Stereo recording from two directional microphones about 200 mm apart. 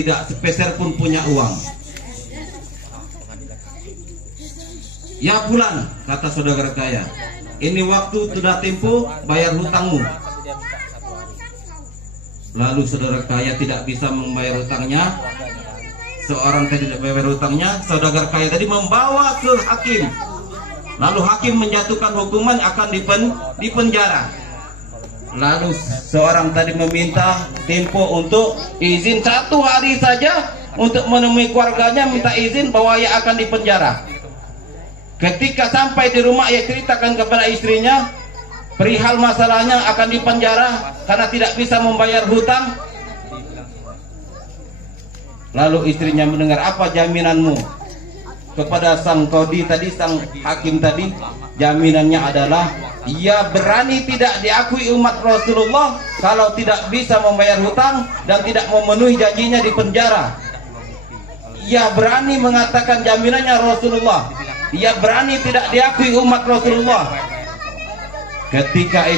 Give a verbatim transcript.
tidak sepeser pun punya uang. Ya fulan, kata saudara kaya, ini waktu sudah tempo bayar hutangmu. Lalu saudara kaya tidak bisa membayar hutangnya. Seorang tidak bayar hutangnya, saudara kaya tadi membawa ke hakim. Lalu hakim menjatuhkan hukuman akan dipen, dipenjara. Lalu seorang tadi meminta tempo untuk izin satu hari saja untuk menemui keluarganya, minta izin bahwa ia akan dipenjara. Ketika sampai di rumah, ia ceritakan kepada istrinya perihal masalahnya akan dipenjara karena tidak bisa membayar hutang. Lalu istrinya mendengar, apa jaminanmu kepada sang kodi tadi, sang hakim tadi? Jaminannya adalah ia berani tidak diakui umat Rasulullah kalau tidak bisa membayar hutang dan tidak memenuhi janjinya di penjara. Ia berani mengatakan jaminannya Rasulullah. Ia berani tidak diakui umat Rasulullah. Ketika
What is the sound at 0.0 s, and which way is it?
Speech, 45° right (ahead or behind).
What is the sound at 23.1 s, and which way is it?
A man's voice, 45° right (ahead or behind).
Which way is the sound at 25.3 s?
45° right (ahead or behind).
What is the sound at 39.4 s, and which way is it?
A man's voice, 45° right (ahead or behind).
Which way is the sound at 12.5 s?
45° right (ahead or behind).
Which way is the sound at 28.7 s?
45° right (ahead or behind).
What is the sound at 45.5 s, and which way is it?
A man's voice, 45° right (ahead or behind).